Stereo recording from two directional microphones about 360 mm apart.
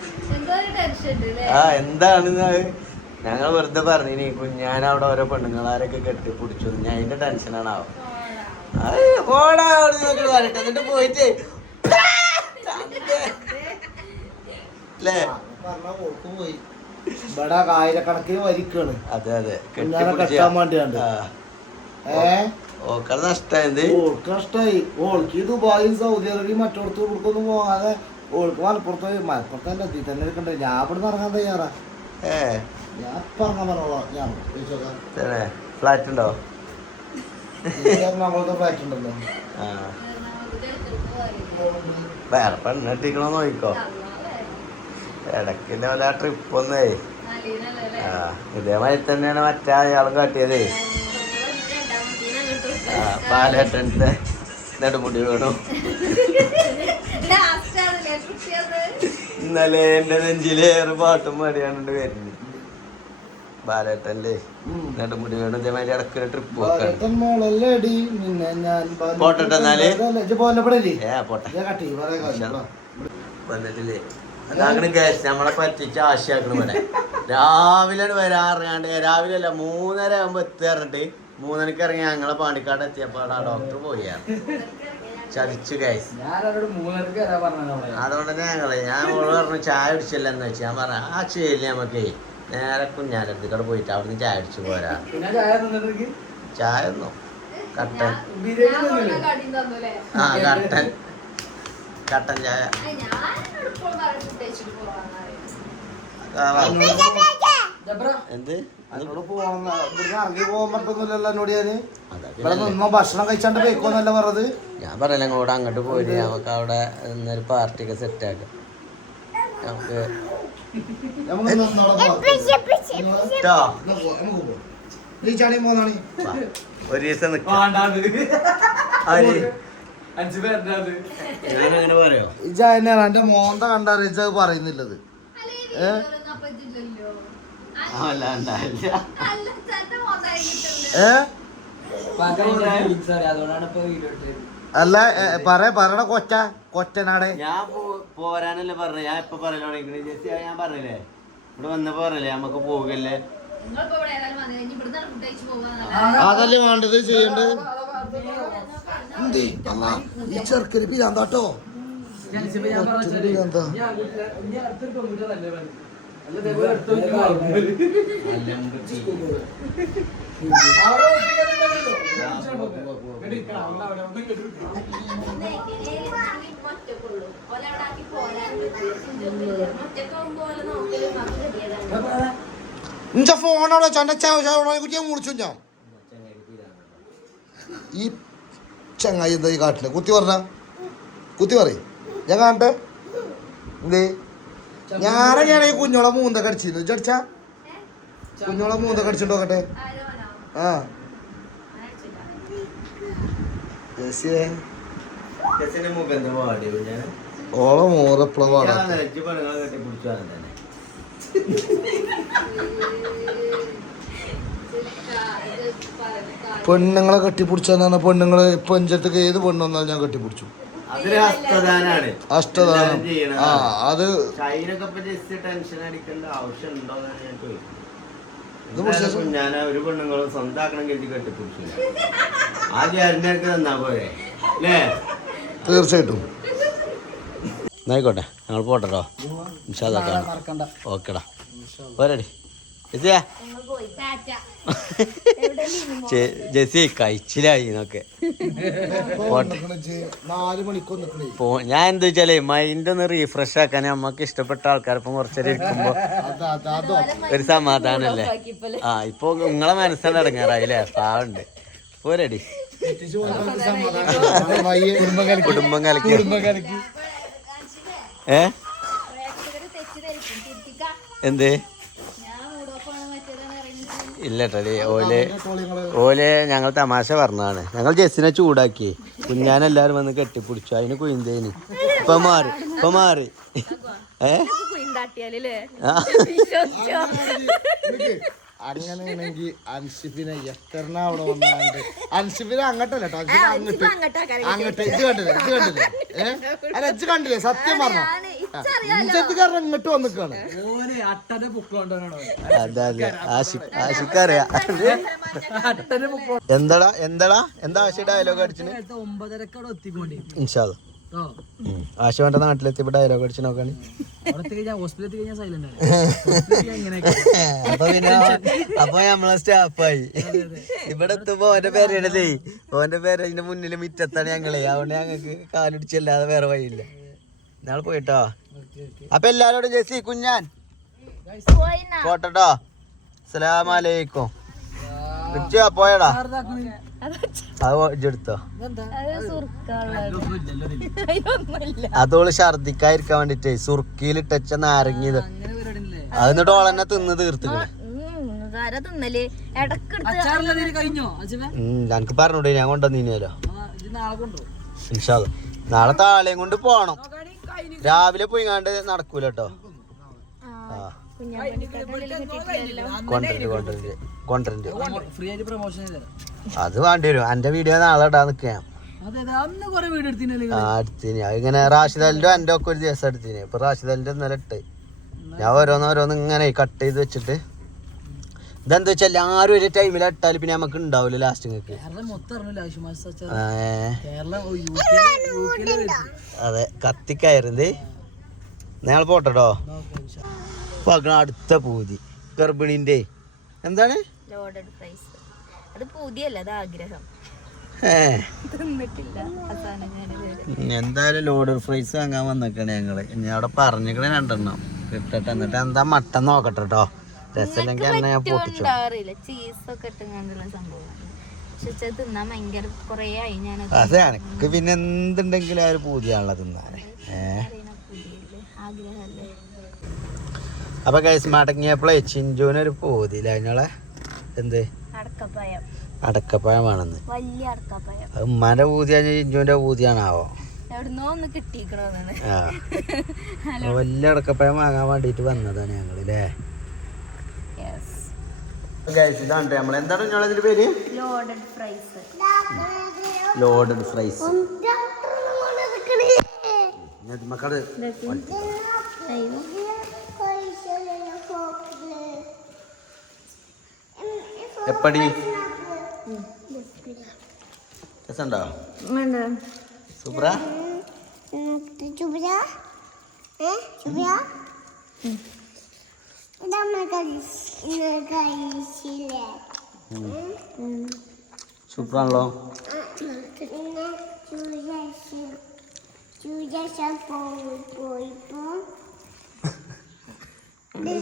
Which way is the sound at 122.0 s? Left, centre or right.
Centre.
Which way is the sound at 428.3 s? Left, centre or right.
Right.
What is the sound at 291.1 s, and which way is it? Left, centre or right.
Speech, centre.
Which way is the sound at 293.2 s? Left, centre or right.
Right.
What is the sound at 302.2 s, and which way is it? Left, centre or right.
Speech, right.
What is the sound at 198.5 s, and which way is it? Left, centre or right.
A man's voice, centre.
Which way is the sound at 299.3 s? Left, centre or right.
Centre.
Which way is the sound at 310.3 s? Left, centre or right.
Centre.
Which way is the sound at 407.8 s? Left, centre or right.
Right.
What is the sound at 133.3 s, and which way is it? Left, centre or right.
A man's voice, centre.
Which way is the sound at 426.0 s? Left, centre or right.
Centre.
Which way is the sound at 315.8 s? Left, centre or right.
Right.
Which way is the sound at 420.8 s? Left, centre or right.
Centre.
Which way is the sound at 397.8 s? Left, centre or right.
Right.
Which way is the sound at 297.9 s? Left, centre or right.
Right.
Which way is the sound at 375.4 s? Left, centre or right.
Centre.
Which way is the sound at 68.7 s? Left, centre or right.
Centre.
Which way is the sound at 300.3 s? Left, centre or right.
Right.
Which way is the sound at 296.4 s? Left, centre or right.
Right.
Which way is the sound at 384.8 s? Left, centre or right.
Right.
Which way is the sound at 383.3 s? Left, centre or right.
Centre.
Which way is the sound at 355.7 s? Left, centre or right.
Centre.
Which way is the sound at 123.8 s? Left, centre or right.
Left.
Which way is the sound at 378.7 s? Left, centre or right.
Centre.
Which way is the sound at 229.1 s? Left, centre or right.
Centre.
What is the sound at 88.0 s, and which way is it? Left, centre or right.
A man's voice, centre.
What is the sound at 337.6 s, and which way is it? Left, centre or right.
A man's voice, centre.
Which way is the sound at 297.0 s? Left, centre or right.
Centre.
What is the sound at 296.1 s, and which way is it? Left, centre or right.
A woman's voice, centre.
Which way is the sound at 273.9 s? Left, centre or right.
Centre.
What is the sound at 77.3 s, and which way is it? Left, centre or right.
Speech, centre.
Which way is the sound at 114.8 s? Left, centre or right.
Centre.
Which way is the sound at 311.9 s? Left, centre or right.
Centre.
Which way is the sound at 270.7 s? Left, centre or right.
Centre.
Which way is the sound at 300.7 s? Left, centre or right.
Left.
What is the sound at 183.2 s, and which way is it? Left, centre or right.
Speech, centre.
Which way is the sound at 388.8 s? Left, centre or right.
Centre.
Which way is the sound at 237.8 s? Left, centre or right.
Centre.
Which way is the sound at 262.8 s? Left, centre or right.
Right.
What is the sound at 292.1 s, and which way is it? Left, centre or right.
A woman's voice, centre.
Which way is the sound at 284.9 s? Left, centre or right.
Centre.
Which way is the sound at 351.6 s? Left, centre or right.
Centre.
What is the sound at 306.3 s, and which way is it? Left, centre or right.
Speech, centre.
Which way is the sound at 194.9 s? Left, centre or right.
Centre.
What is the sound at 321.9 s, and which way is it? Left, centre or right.
A man's voice, centre.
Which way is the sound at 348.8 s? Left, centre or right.
Centre.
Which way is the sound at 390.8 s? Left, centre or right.
Right.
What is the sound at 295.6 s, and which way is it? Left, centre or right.
A woman's voice, right.